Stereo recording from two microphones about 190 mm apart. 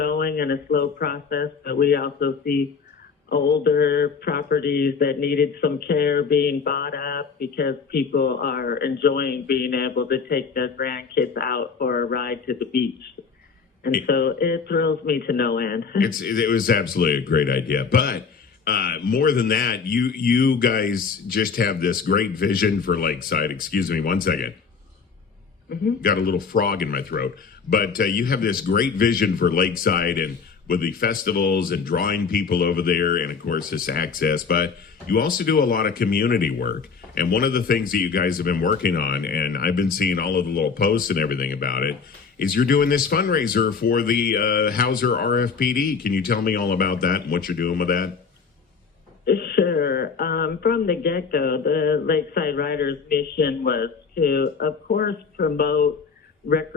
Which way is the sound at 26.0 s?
50° left (ahead or behind).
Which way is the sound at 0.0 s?
55° left (ahead or behind).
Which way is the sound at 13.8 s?
55° left (ahead or behind).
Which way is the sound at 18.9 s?
50° left (ahead or behind).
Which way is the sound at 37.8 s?
50° left (ahead or behind).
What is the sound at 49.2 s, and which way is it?
Speech, 55° left (ahead or behind).